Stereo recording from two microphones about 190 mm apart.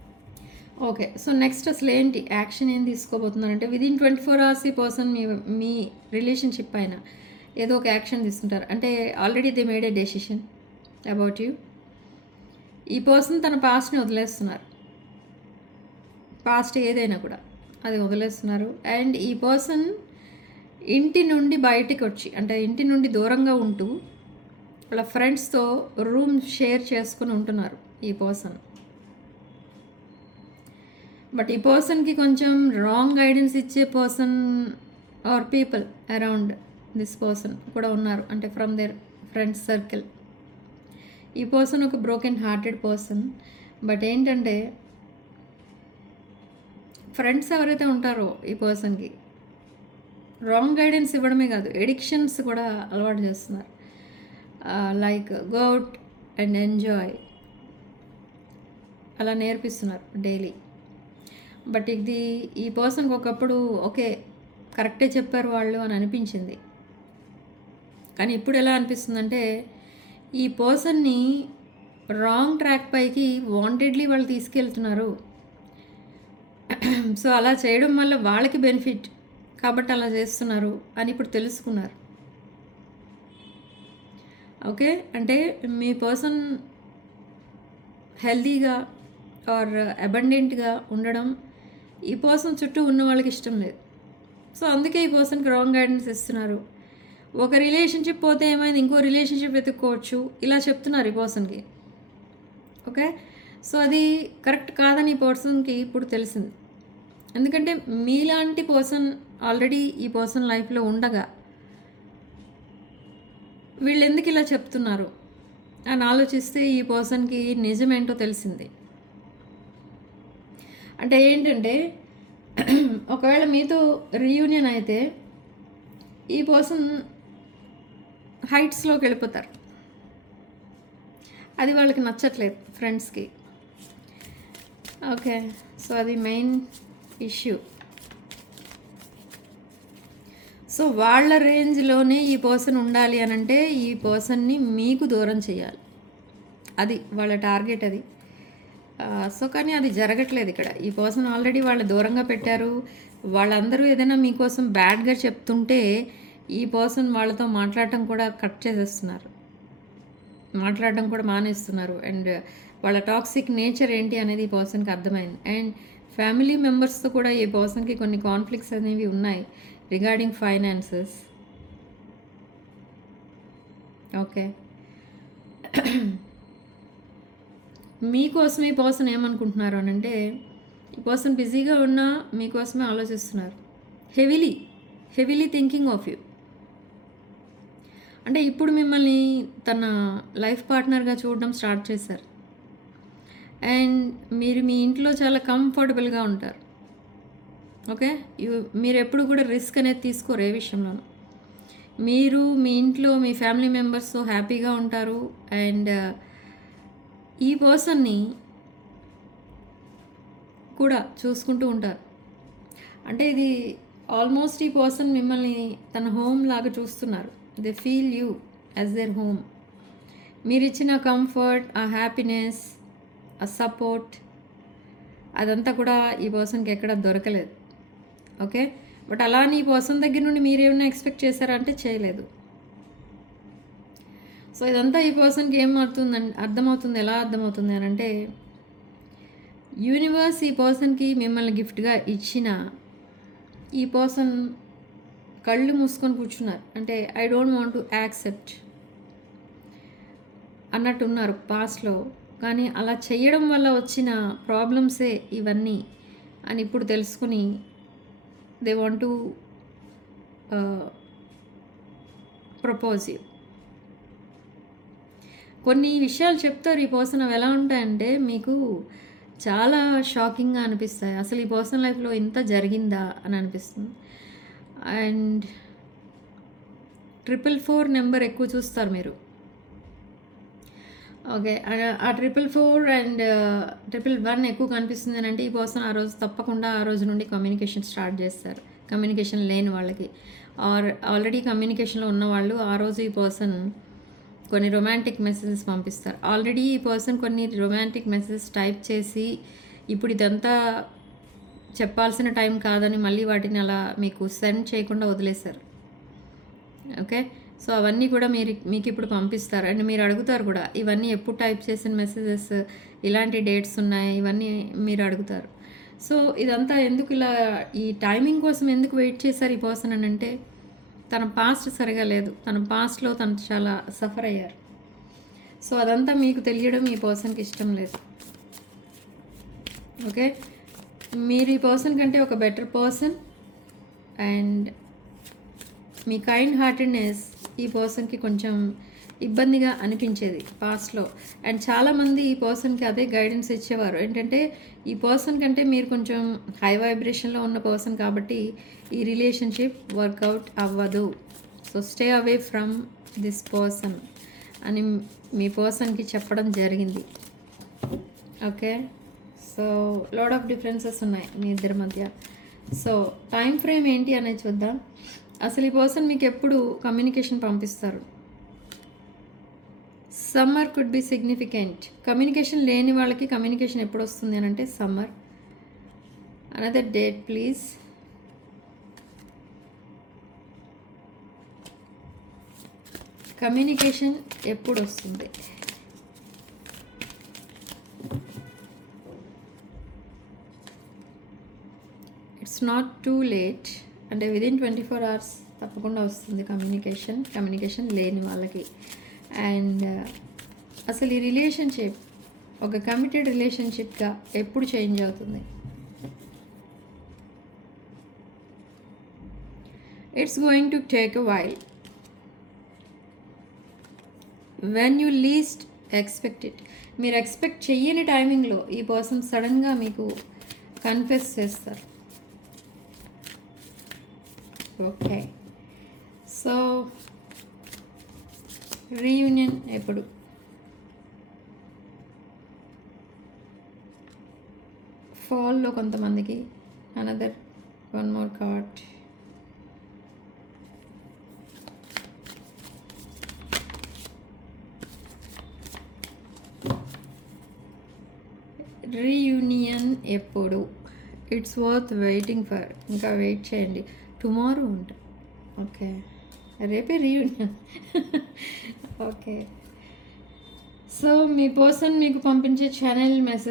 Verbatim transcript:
Okay. So next అసలు ఏంటి action ఏం తీసుకోబోతున్నారంటే విదిన్ ట్వంటీ ఫోర్ అవర్స్ ఈ పర్సన్ మీ మీ రిలేషన్షిప్ పైన ఏదో ఒక యాక్షన్ తీసుకుంటారు. అంటే already they made A decision about you. ఈ పర్సన్ తన పాస్ట్ని వదిలేస్తున్నారు. పాస్ట్ ఏదైనా కూడా అది వదిలేస్తున్నారు. అండ్ ఈ పర్సన్ ఇంటి నుండి బయటికి వచ్చి అంటే ఇంటి నుండి దూరంగా ఉంటూ వాళ్ళ ఫ్రెండ్స్తో రూమ్ షేర్ చేసుకుని ఉంటున్నారు ఈ పర్సన్. బట్ ఈ పర్సన్కి కొంచెం రాంగ్ గైడెన్స్ ఇచ్చే person are people around this person కూడా ఉన్నారు. అంటే ఫ్రమ్ దేర్ ఫ్రెండ్స్ సర్కిల్. ఈ పర్సన్ ఒక బ్రోకెన్ హార్టెడ్ పర్సన్. బట్ ఏంటంటే ఫ్రెండ్స్ ఎవరైతే ఉంటారో ఈ పర్సన్కి రాంగ్ గైడెన్స్ ఇవ్వడమే కాదు, ఎడిక్షన్స్ కూడా అలవాటు చేస్తున్నారు. Like go out and enjoy అలా నేర్పిస్తున్నారు డైలీ. బట్ ఇది ఈ పర్సన్కి ఒకప్పుడు ఓకే కరెక్టే చెప్పారు వాళ్ళు అని అనిపించింది. కానీ ఇప్పుడు ఎలా అనిపిస్తుందంటే ఈ పర్సన్ని రాంగ్ ట్రాక్ పైకి వాంటెడ్లీ వాళ్ళు తీసుకెళ్తున్నారు. సో అలా చేయడం వల్ల వాళ్ళకి బెనిఫిట్ కాబట్టి అలా చేస్తున్నారు అని ఇప్పుడు తెలుసుకున్నారు. ఓకే, అంటే మీ పర్సన్ హెల్తీగా ఆర్ అబండెంట్గా ఉండడం ఈ పర్సన్ చుట్టూ ఉన్న వాళ్ళకి ఇష్టం లేదు. సో అందుకే ఈ పర్సన్కి రాంగ్ గైడెన్స్ ఇస్తున్నారు. ఒక రిలేషన్షిప్ పోతే ఏమైంది, ఇంకో రిలేషన్షిప్ వెతుక్కోవచ్చు ఇలా చెప్తున్నారు ఈ పర్సన్కి. ఓకే, సో అది కరెక్ట్ కాదని ఈ పర్సన్కి ఇప్పుడు తెలిసింది. ఎందుకంటే మీలాంటి పర్సన్ ఆల్రెడీ ఈ పర్సన్ లైఫ్లో ఉండగా వీళ్ళు ఎందుకు ఇలా చెప్తున్నారు అని ఆలోచిస్తే ఈ పర్సన్కి నిజమేంటో తెలిసింది. అంటే ఏంటంటే ఒకవేళ మీతో రీయూనియన్ అయితే ఈ పర్సన్ హైట్స్లోకి వెళ్ళిపోతారు. అది వాళ్ళకి నచ్చట్లేదు ఫ్రెండ్స్కి. ఓకే, సో అది మెయిన్ ఇష్యూ. సో వాళ్ళ రేంజ్లోనే ఈ పర్సన్ ఉండాలి అని అంటే ఈ పర్సన్ని మీకు దూరం చేయాలి. అది వాళ్ళ టార్గెట్. అది సో కానీ అది జరగట్లేదు ఇక్కడ. ఈ పర్సన్ ఆల్రెడీ వాళ్ళని దూరంగా పెట్టారు. వాళ్ళందరూ ఏదైనా మీకోసం బ్యాడ్గా చెప్తుంటే ఈ పర్సన్ వాళ్ళతో మాట్లాడటం కూడా కట్ చేసేస్తున్నారు, మాట్లాడటం కూడా మానేస్తున్నారు. అండ్ వాళ్ళ టాక్సిక్ నేచర్ ఏంటి అనేది ఈ పర్సన్కి అర్థమైంది. అండ్ ఫ్యామిలీ మెంబర్స్తో కూడా ఈ పర్సన్కి కొన్ని కాన్ఫ్లిక్ట్స్ అనేవి ఉన్నాయి రిగార్డింగ్ ఫైనాన్సెస్. ఓకే, మీకోసం ఈ పర్సన్ ఏమనుకుంటున్నారు అని అంటే ఈ పర్సన్ బిజీగా ఉన్నా మీకోసమే ఆలోచిస్తున్నారు. Heavily heavily thinking of you. అంటే ఇప్పుడు మిమ్మల్ని తన లైఫ్ పార్ట్నర్గా చూడడం స్టార్ట్ చేశారు. అండ్ మీరు మీ ఇంట్లో చాలా కంఫర్టబుల్గా ఉంటారు. ఓకే, మీరు ఎప్పుడు కూడా రిస్క్ అనేది తీసుకోరు ఏ విషయంలోనూ. మీరు మీ ఇంట్లో మీ ఫ్యామిలీ మెంబర్స్తో హ్యాపీగా ఉంటారు. అండ్ ఈ పర్సన్ని కూడా చూసుకుంటూ ఉంటారు. అంటే ఇది ఆల్మోస్ట్ ఈ పర్సన్ మిమ్మల్ని తన హోమ్ లాగా చూస్తున్నారు. They feel you as there home. మీరు ఇచ్చిన కంఫర్ట్, ఆ హ్యాపీనెస్, ఆ సపోర్ట్ అదంతా కూడా ఈ పర్సన్కి ఎక్కడ దొరకలేదు. ఓకే, బట్ అలా ఈ పర్సన్ దగ్గర నుండి మీరేమైనా ఎక్స్పెక్ట్ చేశారంటే చేయలేదు. సో ఇదంతా ఈ పర్సన్కి ఏం అవుతుందని అర్థమవుతుంది, ఎలా అర్థమవుతుంది అని అంటే యూనివర్స్ ఈ పర్సన్కి మిమ్మల్ని గిఫ్ట్గా ఇచ్చిన ఈ పర్సన్ కళ్ళు మూసుకొని కూర్చున్నారు. అంటే I don't want to accept అన్నట్టున్నారు పాస్ట్లో. కానీ అలా చేయడం వల్ల వచ్చిన ప్రాబ్లమ్సే ఇవన్నీ అని ఇప్పుడు తెలుసుకుని they want to propose you. కొన్ని విషయాలు చెప్తారు ఈ పర్సన్. అవి ఎలా ఉంటాయంటే మీకు చాలా షాకింగ్గా అనిపిస్తాయి. అసలు ఈ పర్సన్ లైఫ్లో ఇంత జరిగిందా అని అనిపిస్తుంది. అండ్ ట్రిపుల్ ఫోర్ నెంబర్ ఎక్కువ చూస్తారు మీరు. ఓకే, ఆ triple four and triple one ఎక్కువ కనిపిస్తుంది అని అంటే ఈ పర్సన్ ఆ రోజు తప్పకుండా ఆ రోజు నుండి కమ్యూనికేషన్ స్టార్ట్ చేస్తారు. కమ్యూనికేషన్ లేని వాళ్ళకి ఆర్ ఆల్రెడీ కమ్యూనికేషన్లో ఉన్న వాళ్ళు ఆ రోజు ఈ పర్సన్ కొన్ని రొమాంటిక్ మెసేజెస్ పంపిస్తారు. ఆల్రెడీ ఈ పర్సన్ కొన్ని రొమాంటిక్ మెసేజెస్ టైప్ చేసి ఇప్పుడు ఇదంతా చెప్పాల్సిన టైం కాదని మళ్ళీ వాటిని అలా మీకు సెండ్ చేయకుండా వదిలేశారు. ఓకే, సో అవన్నీ కూడా మీరు మీకు ఇప్పుడు పంపిస్తారు. అండ్ మీరు అడుగుతారు కూడా ఇవన్నీ ఎప్పుడు టైప్ చేసిన మెసేజెస్, ఇలాంటి డేట్స్ ఉన్నాయి, ఇవన్నీ మీరు అడుగుతారు. సో ఇదంతా ఎందుకు ఇలా ఈ టైమింగ్ కోసం ఎందుకు వెయిట్ చేశారు ఈ పర్సన్ అని అంటే తన పాస్ట్ సరిగా లేదు. తన పాస్ట్లో తను చాలా సఫర్ అయ్యారు. సో అదంతా మీకు తెలియడం ఈ పర్సన్కి ఇష్టం లేదు. ఓకే, మీరు ఈ పర్సన్ కంటే ఒక better person and me kind heartedness ఈ పర్సన్కి కొంచెం ఇబ్బందిగా అనిపించేది పాస్ట్లో. అండ్ చాలామంది ఈ పర్సన్కి అదే గైడెన్స్ ఇచ్చేవారు. ఏంటంటే ఈ పర్సన్ కంటే మీరు కొంచెం హై వైబ్రేషన్లో ఉన్న పర్సన్ కాబట్టి ఈ రిలేషన్షిప్ వర్కౌట్ అవ్వదు. So stay away from this person అని మీ పర్సన్కి చెప్పడం జరిగింది. Okay, so lot of differences ఉన్నాయి మీ ఇద్దరి మధ్య. సో టైం ఫ్రేమ్ ఏంటి అనేది చూద్దాం. అసలు ఈ పర్సన్ మీకు ఎప్పుడు కమ్యూనికేషన్ పంపిస్తారు? Summer could be significant. Communication లేని వాళ్ళకి కమ్యూనికేషన్ ఎప్పుడు వస్తుంది అని అంటే summer. Another date please. Communication ఎప్పుడు వస్తుంది? It's not too late. అంటే విదిన్ ట్వంటీ ఫోర్ అవర్స్ తప్పకుండా వస్తుంది కమ్యూనికేషన్ కమ్యూనికేషన్ లేని వాళ్ళకి. అండ్ అసలు ఈ రిలేషన్షిప్ ఒక కమిటెడ్ రిలేషన్షిప్గా ఎప్పుడు చేంజ్ అవుతుంది? It's going to take a while. When you least expect it. మీరు ఎక్స్పెక్ట్ చెయ్యని టైమింగ్లో ఈ పర్సన్ సడన్గా మీకు కన్ఫెస్ చేస్తారు. ఓకే, సో రీయూనియన్ ఎప్పుడు? ఫాల్లో కొంతమందికి. Another one more card. Reunion ఎప్పుడు? It's worth waiting for. ఇంకా వెయిట్ చేయండి. టుమారో ఉంటుంది. ఓకే, రేపే రీయూనియన్. ఓకే, సో మీ పర్సన్ మీకు పంపించే ఛానల్ మెసేజ్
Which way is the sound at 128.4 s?
55° right (ahead or behind).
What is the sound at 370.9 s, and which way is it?
A woman's voice, 60° right (ahead or behind).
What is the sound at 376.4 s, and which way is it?
A woman's voice, 60° right (ahead or behind).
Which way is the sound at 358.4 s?
60° right (ahead or behind).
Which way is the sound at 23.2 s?
60° right (ahead or behind).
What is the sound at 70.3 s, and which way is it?
A woman's voice, 65° right (ahead or behind).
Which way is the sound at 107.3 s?
65° right (ahead or behind).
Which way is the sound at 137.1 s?
55° right (ahead or behind).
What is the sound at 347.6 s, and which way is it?
A woman's voice, 60° right (ahead or behind).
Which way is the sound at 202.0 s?
65° right (ahead or behind).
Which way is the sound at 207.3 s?
60° right (ahead or behind).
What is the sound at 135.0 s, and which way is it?
A woman's voice, 55° right (ahead or behind).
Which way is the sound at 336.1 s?
55° right (ahead or behind).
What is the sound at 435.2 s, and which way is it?
A woman's voice, 60° right (ahead or behind).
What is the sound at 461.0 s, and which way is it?
Speech, 60° right (ahead or behind).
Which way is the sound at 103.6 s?
60° right (ahead or behind).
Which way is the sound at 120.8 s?
60° right (ahead or behind).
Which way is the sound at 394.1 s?
55° right (ahead or behind).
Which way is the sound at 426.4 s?
60° right (ahead or behind).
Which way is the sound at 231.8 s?
60° right (ahead or behind).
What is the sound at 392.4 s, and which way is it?
Speech, 50° right (ahead or behind).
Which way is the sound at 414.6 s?
55° right (ahead or behind).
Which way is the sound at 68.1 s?
60° right (ahead or behind).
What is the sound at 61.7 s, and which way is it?
A woman's voice, 60° right (ahead or behind).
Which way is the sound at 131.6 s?
60° right (ahead or behind).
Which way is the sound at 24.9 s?
60° right (ahead or behind).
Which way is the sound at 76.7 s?
60° right (ahead or behind).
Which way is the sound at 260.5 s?
55° right (ahead or behind).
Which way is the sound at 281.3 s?
60° right (ahead or behind).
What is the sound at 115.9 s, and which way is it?
A woman's voice, 60° right (ahead or behind).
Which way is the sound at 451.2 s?
55° right (ahead or behind).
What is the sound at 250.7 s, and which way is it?
A woman's voice, 60° right (ahead or behind).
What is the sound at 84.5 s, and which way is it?
A woman's voice, 60° right (ahead or behind).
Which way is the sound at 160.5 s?
60° right (ahead or behind).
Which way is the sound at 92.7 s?
55° right (ahead or behind).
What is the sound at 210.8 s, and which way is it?
A woman's voice, 60° right (ahead or behind).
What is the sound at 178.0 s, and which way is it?
A woman's voice, 60° right (ahead or behind).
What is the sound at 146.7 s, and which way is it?
A woman's voice, 55° right (ahead or behind).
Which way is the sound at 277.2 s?
65° right (ahead or behind).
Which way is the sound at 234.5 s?
60° right (ahead or behind).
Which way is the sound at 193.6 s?
65° right (ahead or behind).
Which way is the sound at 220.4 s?
60° right (ahead or behind).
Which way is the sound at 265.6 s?
60° right (ahead or behind).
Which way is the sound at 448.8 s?
60° right (ahead or behind).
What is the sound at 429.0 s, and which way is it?
A woman's voice, 60° right (ahead or behind).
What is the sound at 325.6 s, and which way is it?
A woman's voice, 60° right (ahead or behind).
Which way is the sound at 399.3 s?
55° right (ahead or behind).